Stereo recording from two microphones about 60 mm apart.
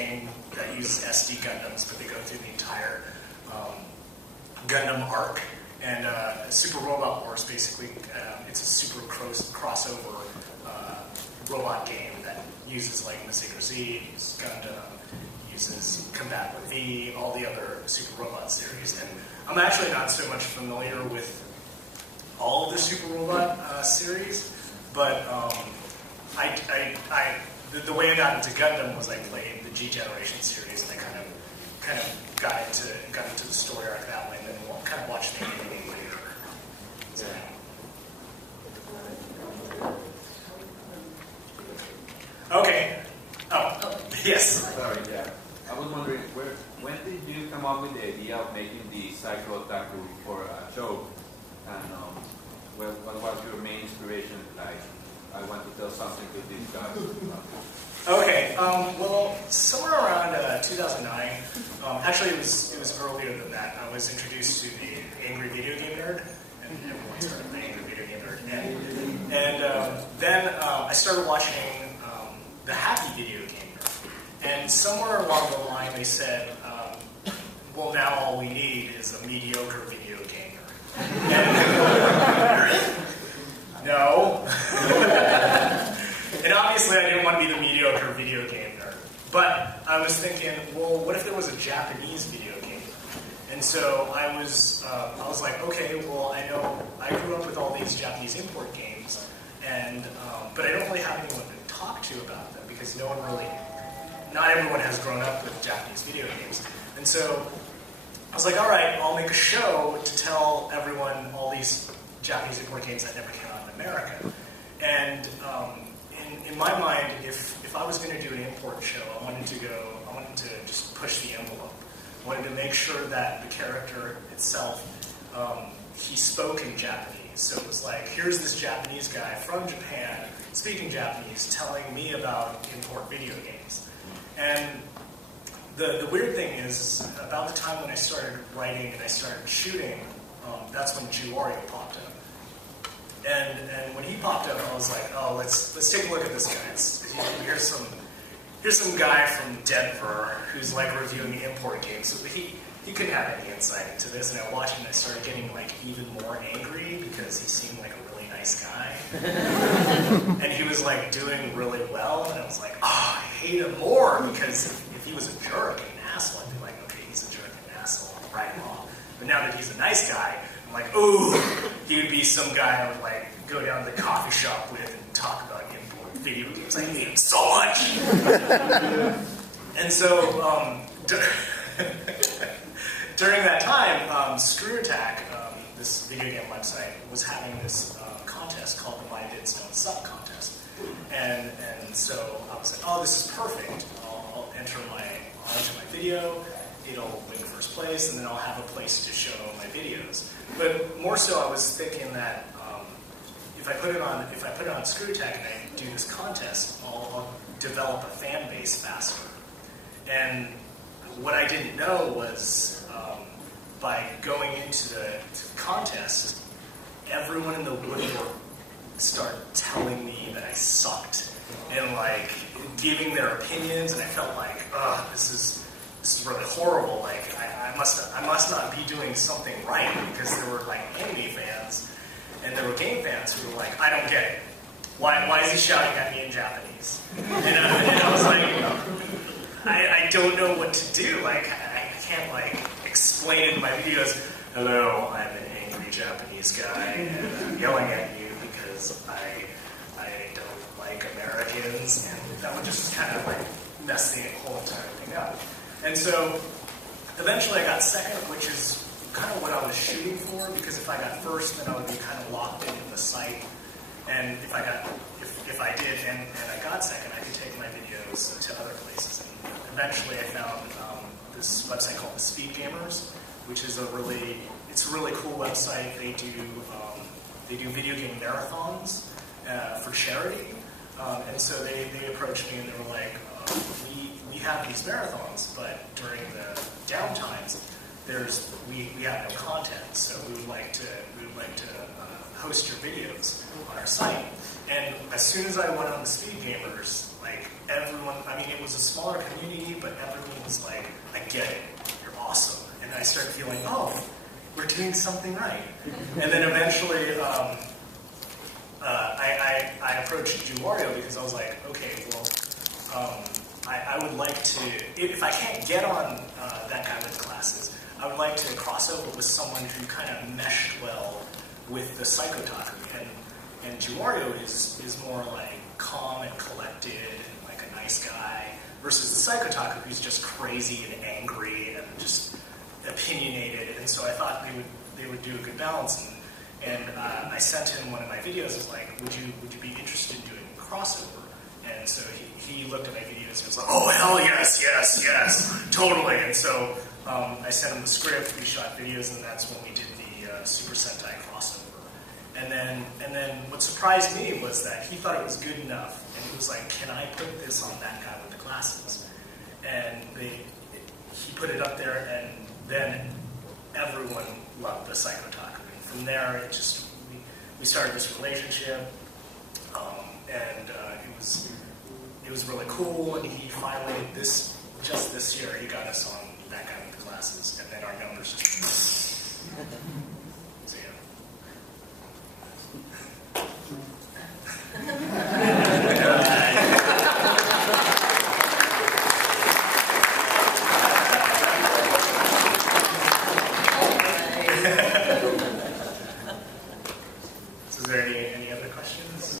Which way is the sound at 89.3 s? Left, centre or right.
Right.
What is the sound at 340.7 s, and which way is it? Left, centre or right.
A man's voice, right.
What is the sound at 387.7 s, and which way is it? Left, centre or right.
Applause, left.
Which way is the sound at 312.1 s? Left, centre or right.
Left.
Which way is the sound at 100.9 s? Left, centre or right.
Right.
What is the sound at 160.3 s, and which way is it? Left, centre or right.
Speech, right.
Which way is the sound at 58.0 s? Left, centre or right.
Right.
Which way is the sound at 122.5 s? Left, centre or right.
Right.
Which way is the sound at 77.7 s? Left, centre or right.
Right.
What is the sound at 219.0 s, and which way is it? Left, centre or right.
A man's voice, right.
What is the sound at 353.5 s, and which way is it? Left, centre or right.
Speech, right.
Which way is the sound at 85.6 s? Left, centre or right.
Right.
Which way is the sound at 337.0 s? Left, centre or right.
Right.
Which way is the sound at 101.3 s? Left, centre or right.
Right.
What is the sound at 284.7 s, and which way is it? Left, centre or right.
Speech, right.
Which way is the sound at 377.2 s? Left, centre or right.
Right.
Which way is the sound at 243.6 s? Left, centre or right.
Right.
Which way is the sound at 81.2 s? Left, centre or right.
Right.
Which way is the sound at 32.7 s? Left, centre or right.
Right.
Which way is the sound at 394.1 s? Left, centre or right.
Right.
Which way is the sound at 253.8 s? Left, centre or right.
Right.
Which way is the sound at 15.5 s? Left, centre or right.
Right.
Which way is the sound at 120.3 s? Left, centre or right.
Right.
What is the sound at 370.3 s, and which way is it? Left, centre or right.
Speech, right.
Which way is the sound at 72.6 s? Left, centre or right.
Right.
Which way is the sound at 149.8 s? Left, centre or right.
Right.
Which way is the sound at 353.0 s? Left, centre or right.
Right.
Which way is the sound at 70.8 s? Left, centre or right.
Right.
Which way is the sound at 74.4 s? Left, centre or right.
Right.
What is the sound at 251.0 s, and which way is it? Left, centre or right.
A man's voice, right.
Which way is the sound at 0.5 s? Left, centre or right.
Right.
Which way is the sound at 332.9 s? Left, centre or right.
Right.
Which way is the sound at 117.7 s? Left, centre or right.
Right.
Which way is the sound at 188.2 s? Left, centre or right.
Right.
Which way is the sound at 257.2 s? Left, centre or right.
Right.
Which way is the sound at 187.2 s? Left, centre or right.
Right.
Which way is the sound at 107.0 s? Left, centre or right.
Right.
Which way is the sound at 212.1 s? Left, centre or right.
Right.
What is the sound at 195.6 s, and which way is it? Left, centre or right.
Speech, right.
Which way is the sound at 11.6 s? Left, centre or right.
Right.